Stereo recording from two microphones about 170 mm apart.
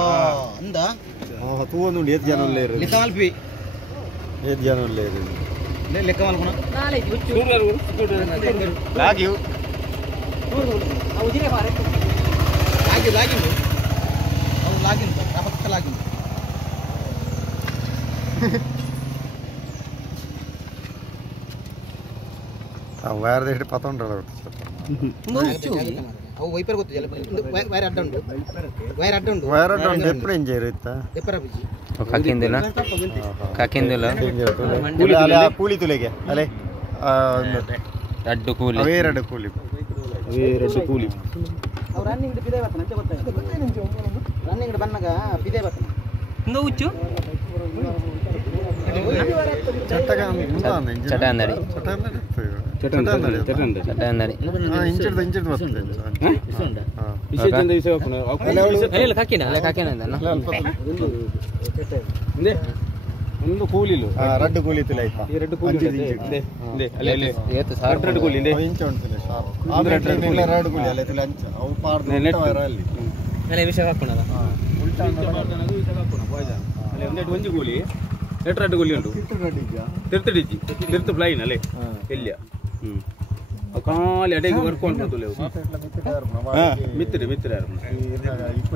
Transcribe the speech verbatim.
ఉందా పువ్వు ఉంది ఏది జనం లేరు లెక్క మల్పి ఏది జనం లేదు లెక్క మల్పునా లాగి లాగి లాగిండు లాగిండు పక్క లాగిండు వైర్ దగ్గర పత ఉంటాడు వైపర్ వైర్ అడ్డ ఉండు వైర్ అడ్డ ఉండు వైర్ అడ్డ ఉండు ఎప్పుడు ఏం చేయరు ఇత్త కాకిందిలా కాకిందిలా కూలి తులేಗೆ ಅಲೆ ರಡ್ಡು ಕೂಲಿ ಅವೇ ರಡ್ಡು ಕೂಲಿ ಅವೇ ರಡ್ಡು ಕೂಲಿ ಅವ ರನ್ನಿಂಗ್ ಬಿದೆ ಬರ್ತನ ಅಂತ ಗೊತ್ತಾಯ್ತು ರನ್ನಿಂಗ್ ಬನ್ನಗ ಬಿದೆ ಬರ್ತನ ಇಂಗ ಉಚ್ಚು ಚಟಗ ಮುಂದಾನೆ ಚಟ ಅಂದಡಿ ಚಟ ಅಂದಡಿ ಚಟ ಅಂದಡಿ ಚಟ ಅಂದಡಿ ಚಟ ಅಂದಡಿ ಇಂಚದ ಇಂಚದ ಬರ್ತದೆ ಇಸಂಡ ಇಸೆಂದ ಇಸೆ ಹಾಕೋಣ ಅಲ್ಲ ಕಾಕಿನ ಅಲ್ಲ ಕಾಕಿನ ಅಂದನ ಇಂದೆ ಒಂದು ಕೂಲಿಲು ರಡ್ಡು ಕೂಲಿ ತುಲೆ ಆಯ್ತಾ ಈ ರಡ್ಡು ಕೂಲಿ ಇಂದೆ ಇಂದೆ ಅಲೆ ಅಲೆ ಏತ ಸಾರ್ ರಡ್ಡು ಕೂಲಿ ಇಂದೆ ಇಂಚ ಉಂಟು ಸಾರ್ ಆ ರಡ್ಡು ಕೂಲಿ ರಡ್ಡು ಕೂಲಿ ಅಲೆ ತುಲೆ ಅಂಚ ಅವು ಪಾರ್ದು ನೆಟ್ ವೈರ ಅಲ್ಲಿ ಅಲೆ ವಿಷಯ ಹಾಕೋಣದ ಉಲ್ಟಾ ಮಾಡ್ತಾನದು ವಿಷಯ ಹಾಕೋಣ ಬಾಯ್ದ ಅಲೆ ಒಂದೇ ಒಂದು ಕೂಲಿ ನೆಟ್ ರಡ್ಡು ಕೂಲಿ ಉಂಟು ತಿರ್ತಡಿಜ್ಜಿ ತಿರ್ತ ಫ್ಲೈನ್ ಅಲೆ ಎಲ್ಲಿಯ ಹ್ಮ್ ಕಾಲಿ ಅಡೆಗೆ ವರ್ಕ್ ಮಾಡ್ತುಲೆ ಹಾ ಮಿತ್ರ ಮಿತ್ರ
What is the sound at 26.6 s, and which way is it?
Speech, 90° left.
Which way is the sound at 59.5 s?
20° right (ahead or behind).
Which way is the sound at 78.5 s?
5° left (ahead or behind).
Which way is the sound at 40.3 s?
50° left (ahead or behind).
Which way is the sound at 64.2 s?
25° right (ahead or behind).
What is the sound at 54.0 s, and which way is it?
Speech, 20° left (ahead or behind).